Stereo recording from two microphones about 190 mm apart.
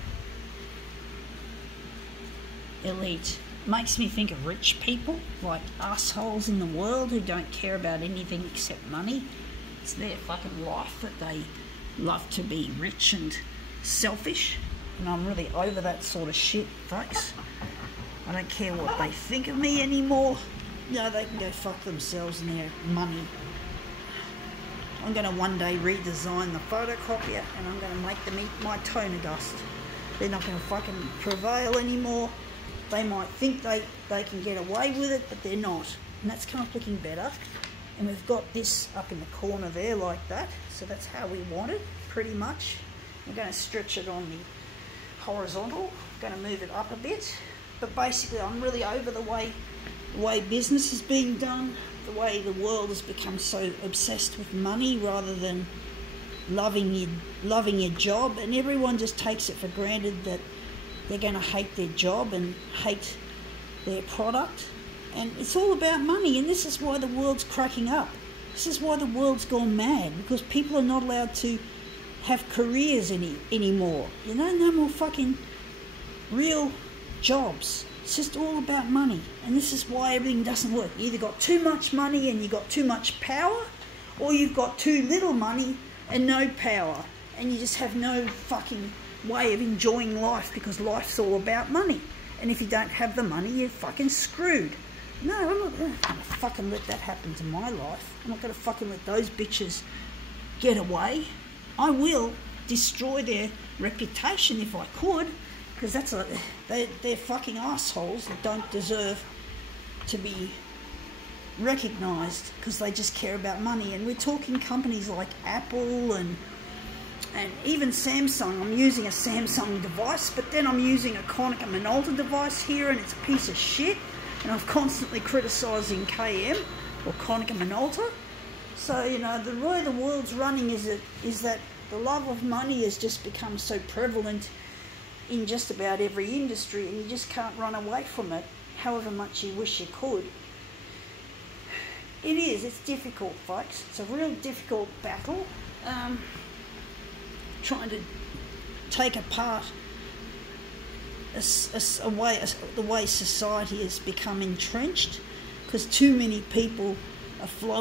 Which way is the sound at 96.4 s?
20° right (ahead or behind).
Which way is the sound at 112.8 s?
20° right (ahead or behind).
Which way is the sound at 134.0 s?
15° right (ahead or behind).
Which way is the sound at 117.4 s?
15° right (ahead or behind).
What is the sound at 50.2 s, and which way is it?
A woman's voice, 25° right (ahead or behind).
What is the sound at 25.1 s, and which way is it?
Speech, 25° right (ahead or behind).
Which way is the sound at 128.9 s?
15° right (ahead or behind).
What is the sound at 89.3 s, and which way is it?
Speech, 20° right (ahead or behind).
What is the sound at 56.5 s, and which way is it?
A man's voice, 30° right (ahead or behind).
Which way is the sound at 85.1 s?
15° right (ahead or behind).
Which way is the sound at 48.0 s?
5° right (ahead or behind).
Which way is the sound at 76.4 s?
30° right (ahead or behind).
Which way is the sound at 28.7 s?
10° right (ahead or behind).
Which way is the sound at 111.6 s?
20° right (ahead or behind).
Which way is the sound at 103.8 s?
25° right (ahead or behind).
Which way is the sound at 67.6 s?
30° right (ahead or behind).